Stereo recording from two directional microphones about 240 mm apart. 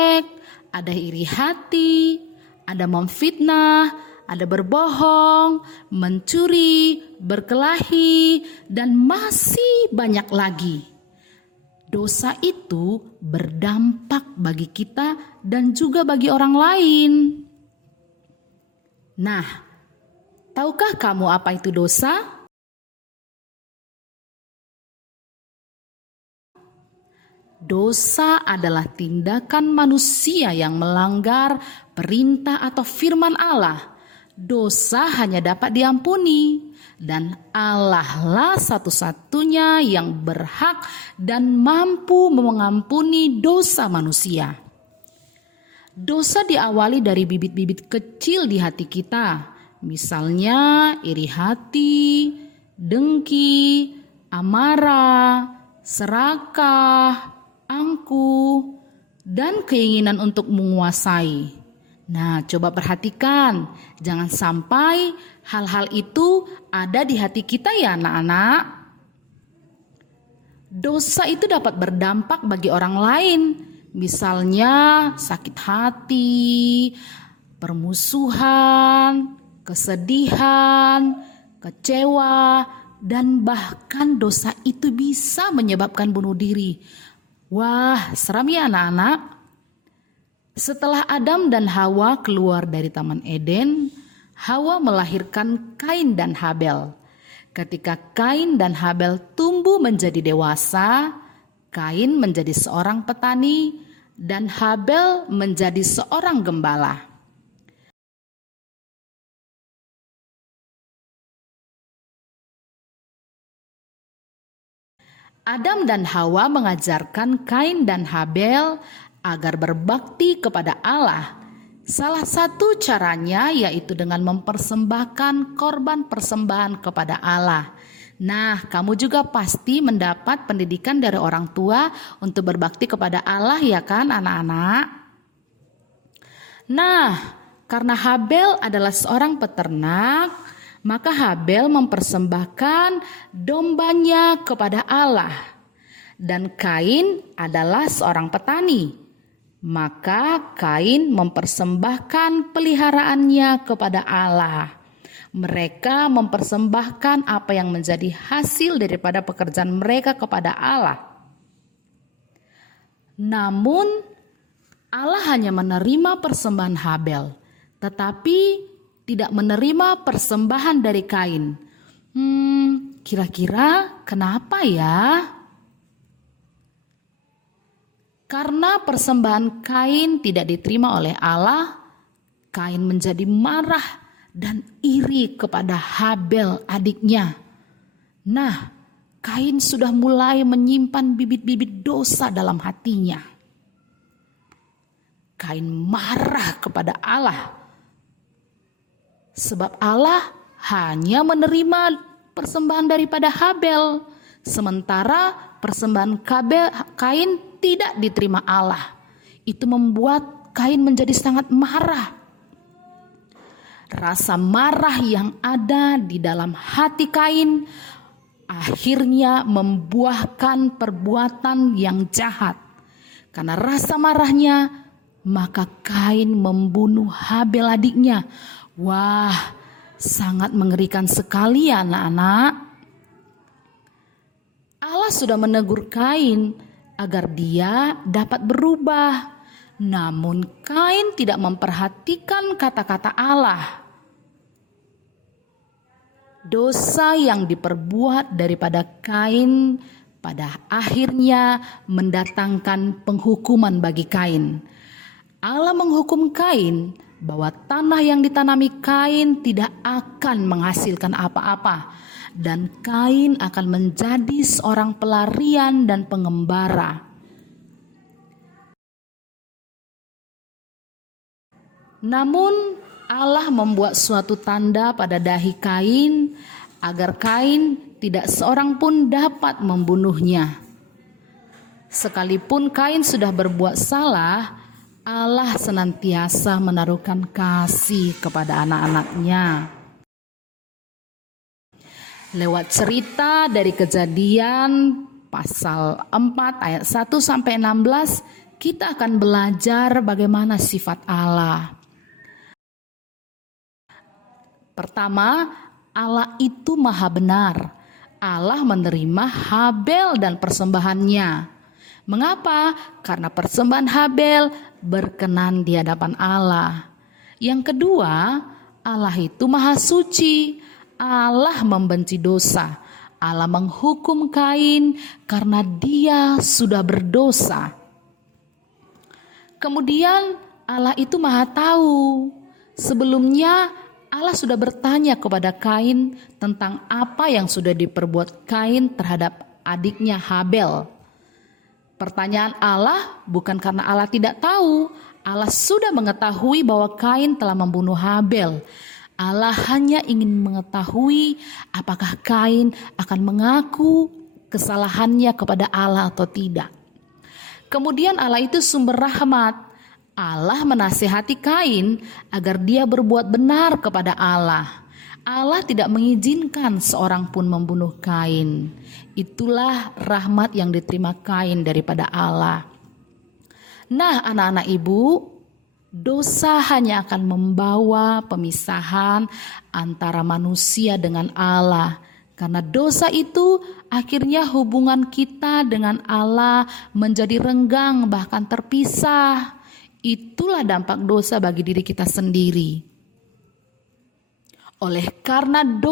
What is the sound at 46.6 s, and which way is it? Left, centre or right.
A woman's voice, left.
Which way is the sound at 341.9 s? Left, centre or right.
Left.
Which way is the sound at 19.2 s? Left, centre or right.
Left.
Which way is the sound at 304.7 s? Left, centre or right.
Left.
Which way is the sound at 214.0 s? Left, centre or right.
Left.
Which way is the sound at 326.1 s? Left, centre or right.
Left.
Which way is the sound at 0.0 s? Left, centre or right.
Left.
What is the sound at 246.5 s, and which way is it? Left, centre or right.
A woman's voice, left.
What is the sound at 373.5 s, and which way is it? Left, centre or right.
A woman's voice, left.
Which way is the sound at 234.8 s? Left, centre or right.
Left.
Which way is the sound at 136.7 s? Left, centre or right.
Left.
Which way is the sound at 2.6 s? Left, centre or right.
Left.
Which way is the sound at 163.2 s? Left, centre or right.
Left.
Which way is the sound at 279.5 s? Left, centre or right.
Left.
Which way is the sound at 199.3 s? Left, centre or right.
Left.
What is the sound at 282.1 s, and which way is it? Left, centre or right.
A woman's voice, left.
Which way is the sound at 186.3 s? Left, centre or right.
Left.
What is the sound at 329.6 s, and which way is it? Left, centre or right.
A woman's voice, left.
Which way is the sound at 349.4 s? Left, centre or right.
Left.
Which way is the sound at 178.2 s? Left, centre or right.
Left.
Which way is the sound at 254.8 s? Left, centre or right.
Left.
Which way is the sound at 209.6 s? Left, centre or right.
Left.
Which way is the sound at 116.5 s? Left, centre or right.
Left.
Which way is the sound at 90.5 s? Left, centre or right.
Left.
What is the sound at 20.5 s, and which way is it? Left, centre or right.
Speech, left.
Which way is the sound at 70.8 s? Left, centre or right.
Left.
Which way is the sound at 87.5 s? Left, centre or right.
Left.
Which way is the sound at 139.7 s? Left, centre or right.
Left.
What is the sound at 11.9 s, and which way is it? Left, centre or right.
Speech, left.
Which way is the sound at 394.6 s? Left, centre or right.
Left.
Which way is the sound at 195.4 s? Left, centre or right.
Left.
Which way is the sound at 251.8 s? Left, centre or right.
Left.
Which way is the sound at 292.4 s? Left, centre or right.
Left.